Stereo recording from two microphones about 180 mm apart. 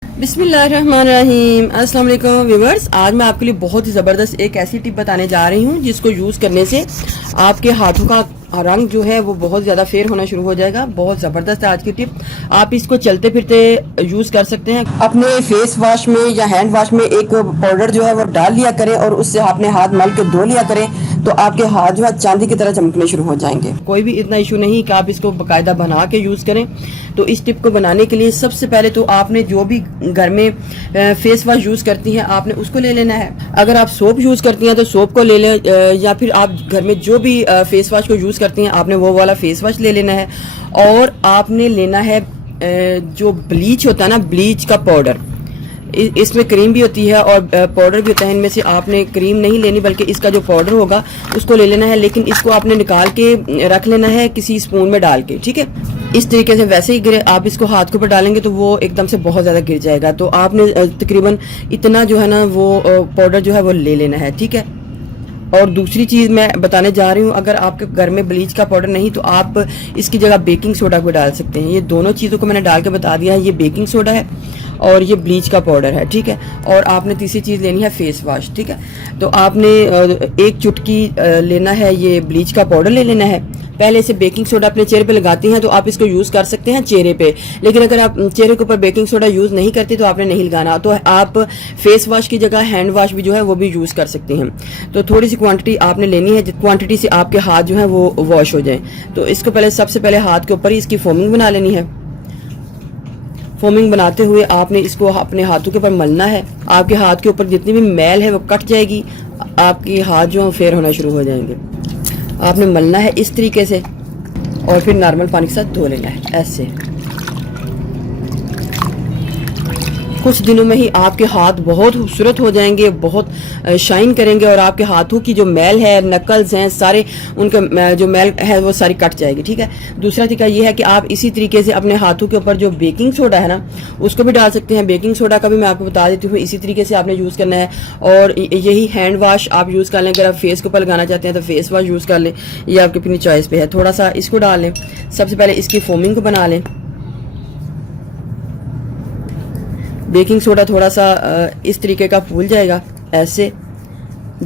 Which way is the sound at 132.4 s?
45° left (ahead or behind).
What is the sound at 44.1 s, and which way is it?
Speech, 45° left (ahead or behind).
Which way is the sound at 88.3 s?
40° left (ahead or behind).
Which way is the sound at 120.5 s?
40° left (ahead or behind).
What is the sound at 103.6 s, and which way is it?
Speech, 40° left (ahead or behind).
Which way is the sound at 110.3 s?
40° left (ahead or behind).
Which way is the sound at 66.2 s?
45° left (ahead or behind).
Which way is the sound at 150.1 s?
45° left (ahead or behind).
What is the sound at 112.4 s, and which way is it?
Speech, 45° left (ahead or behind).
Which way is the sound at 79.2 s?
45° left (ahead or behind).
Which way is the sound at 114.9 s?
45° left (ahead or behind).